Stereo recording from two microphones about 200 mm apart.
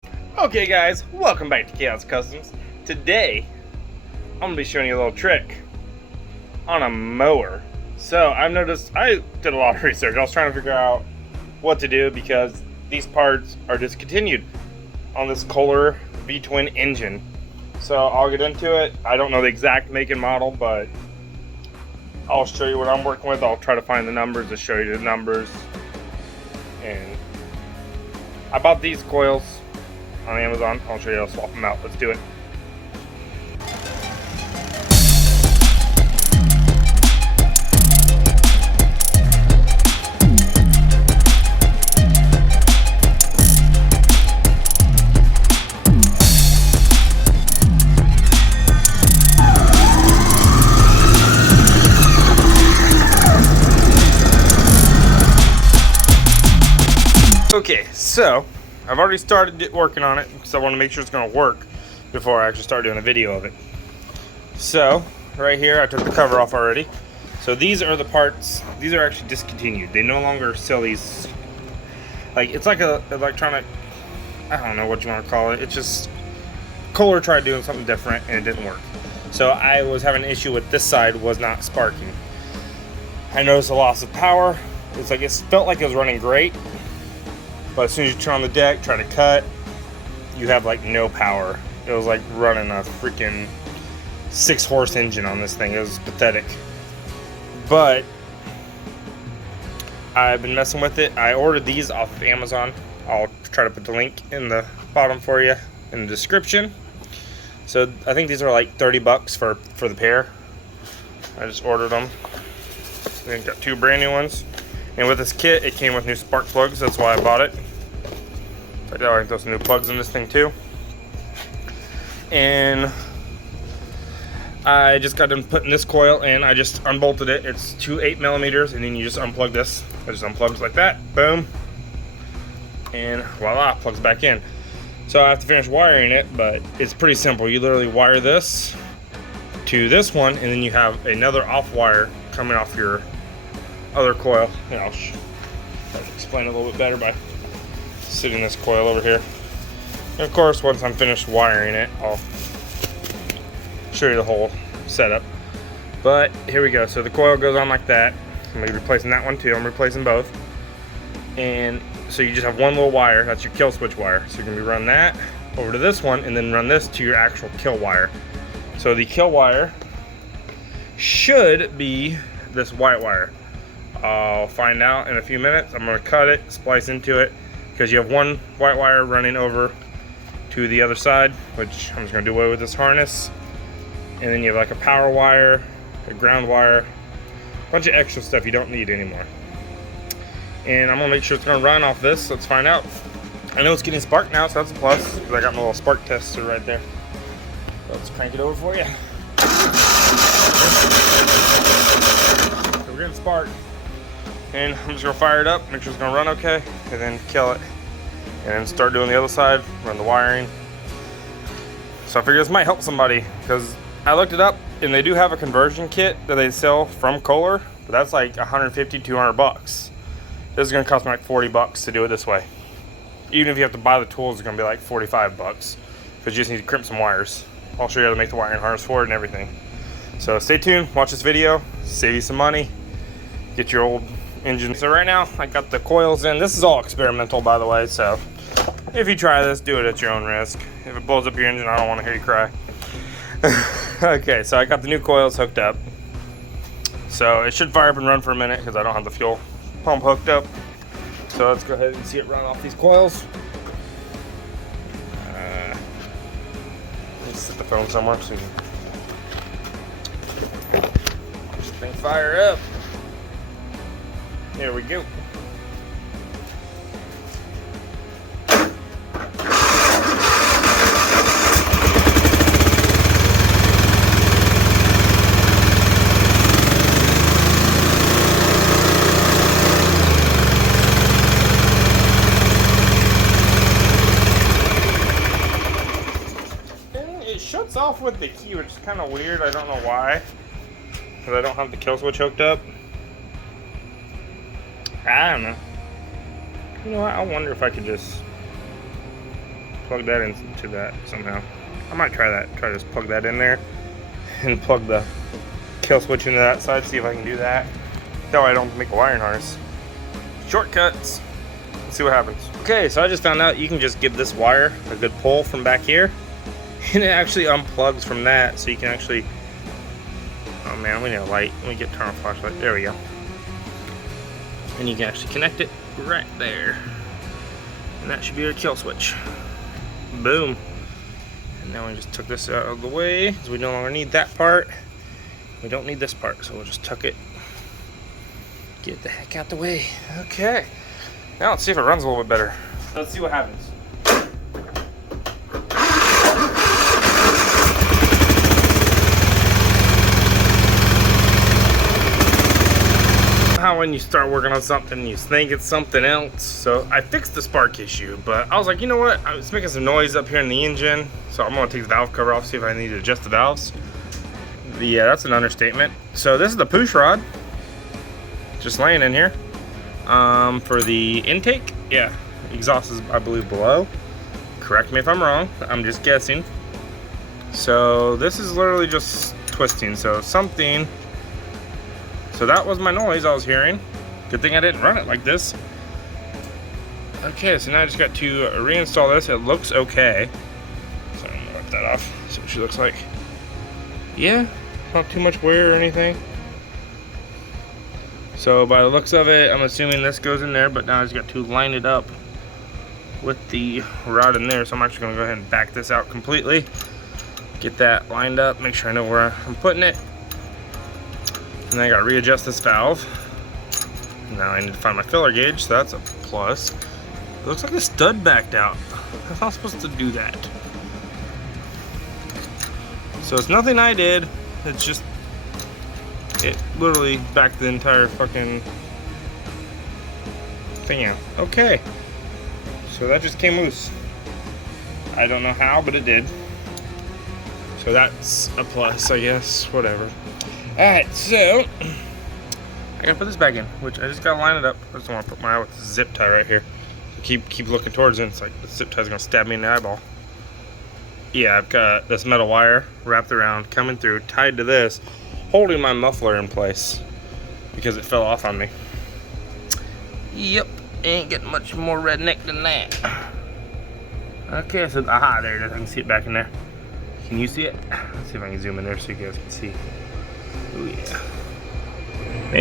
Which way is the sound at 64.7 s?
15° left (ahead or behind).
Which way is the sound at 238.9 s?
10° left (ahead or behind).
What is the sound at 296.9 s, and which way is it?
Speech, 15° left (ahead or behind).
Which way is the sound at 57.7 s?
25° left (ahead or behind).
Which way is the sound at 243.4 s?
20° left (ahead or behind).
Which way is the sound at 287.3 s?
20° right (ahead or behind).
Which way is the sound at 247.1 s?
15° left (ahead or behind).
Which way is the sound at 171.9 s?
35° left (ahead or behind).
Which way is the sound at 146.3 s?
45° left (ahead or behind).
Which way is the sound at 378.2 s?
20° left (ahead or behind).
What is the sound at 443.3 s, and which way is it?
Speech, 15° left (ahead or behind).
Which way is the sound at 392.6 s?
40° left (ahead or behind).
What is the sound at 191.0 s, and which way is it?
Speech, 45° left (ahead or behind).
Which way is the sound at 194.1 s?
15° left (ahead or behind).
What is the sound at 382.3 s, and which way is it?
Speech, 20° left (ahead or behind).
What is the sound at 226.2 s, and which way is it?
Speech, 30° left (ahead or behind).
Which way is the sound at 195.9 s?
35° right (ahead or behind).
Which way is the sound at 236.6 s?
10° left (ahead or behind).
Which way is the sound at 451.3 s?
35° left (ahead or behind).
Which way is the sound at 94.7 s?
20° left (ahead or behind).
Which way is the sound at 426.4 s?
35° left (ahead or behind).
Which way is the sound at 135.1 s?
45° left (ahead or behind).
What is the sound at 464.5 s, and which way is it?
Speech, 15° left (ahead or behind).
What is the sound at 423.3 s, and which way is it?
Speech, 35° left (ahead or behind).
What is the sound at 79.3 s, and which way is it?
Speech, 25° left (ahead or behind).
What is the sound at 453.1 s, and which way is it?
Speech, 15° left (ahead or behind).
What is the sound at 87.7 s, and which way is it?
Speech, 10° left (ahead or behind).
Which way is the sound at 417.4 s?
35° left (ahead or behind).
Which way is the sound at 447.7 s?
45° left (ahead or behind).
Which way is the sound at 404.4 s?
5° left (ahead or behind).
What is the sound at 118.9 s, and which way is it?
Speech, 15° left (ahead or behind).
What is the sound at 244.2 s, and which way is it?
Speech, 15° left (ahead or behind).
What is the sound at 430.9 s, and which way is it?
Speech, 45° left (ahead or behind).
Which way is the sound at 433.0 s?
50° left (ahead or behind).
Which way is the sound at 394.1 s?
45° left (ahead or behind).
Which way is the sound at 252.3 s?
60° right (ahead or behind).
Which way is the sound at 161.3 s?
30° left (ahead or behind).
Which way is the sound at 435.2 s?
50° left (ahead or behind).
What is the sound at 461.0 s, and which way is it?
Speech, 10° left (ahead or behind).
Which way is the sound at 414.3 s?
25° left (ahead or behind).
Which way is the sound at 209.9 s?
5° left (ahead or behind).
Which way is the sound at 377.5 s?
20° left (ahead or behind).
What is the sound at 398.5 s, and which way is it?
Speech, 45° left (ahead or behind).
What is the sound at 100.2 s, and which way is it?
Speech, 15° left (ahead or behind).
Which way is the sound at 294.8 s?
10° left (ahead or behind).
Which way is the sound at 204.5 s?
5° left (ahead or behind).